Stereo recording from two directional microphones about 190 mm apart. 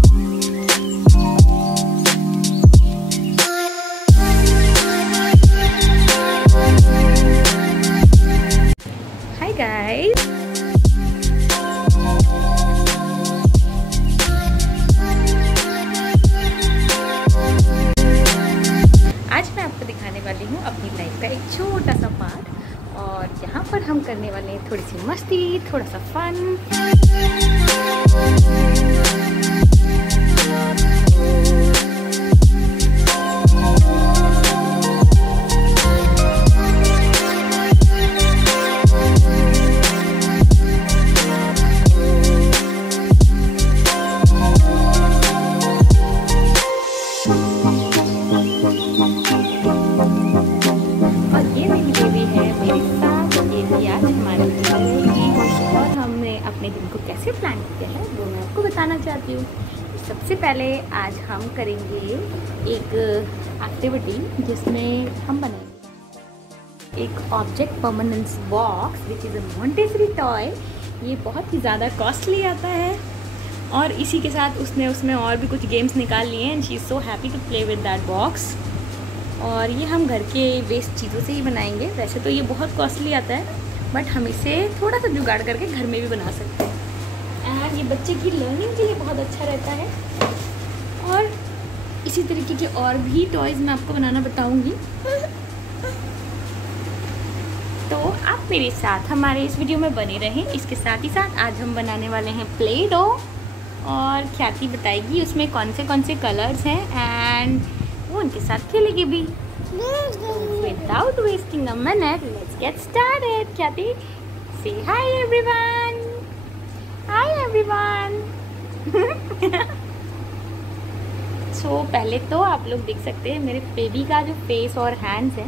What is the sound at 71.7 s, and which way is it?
A woman's voice, 20° right (ahead or behind).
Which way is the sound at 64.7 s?
25° right (ahead or behind).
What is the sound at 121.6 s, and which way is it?
A woman's voice, centre (ahead or behind).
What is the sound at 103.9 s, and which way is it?
A woman's voice, 10° right (ahead or behind).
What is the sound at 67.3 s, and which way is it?
A woman's voice, 20° right (ahead or behind).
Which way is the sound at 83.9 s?
10° right (ahead or behind).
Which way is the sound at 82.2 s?
15° right (ahead or behind).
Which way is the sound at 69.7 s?
10° right (ahead or behind).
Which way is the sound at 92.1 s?
25° right (ahead or behind).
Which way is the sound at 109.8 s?
15° left (ahead or behind).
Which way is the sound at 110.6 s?
5° right (ahead or behind).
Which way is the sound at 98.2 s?
10° right (ahead or behind).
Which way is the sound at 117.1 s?
Centre (ahead or behind).